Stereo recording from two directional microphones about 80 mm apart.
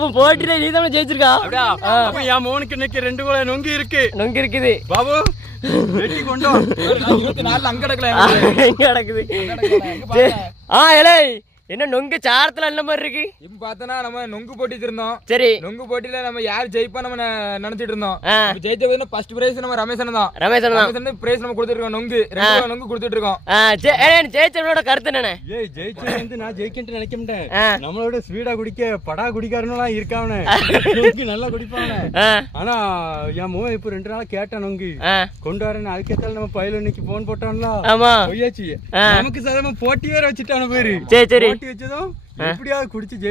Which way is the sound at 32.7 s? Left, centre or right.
Left.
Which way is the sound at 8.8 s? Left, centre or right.
Left.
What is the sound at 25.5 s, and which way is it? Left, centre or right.
Speech, left.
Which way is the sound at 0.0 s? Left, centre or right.
Left.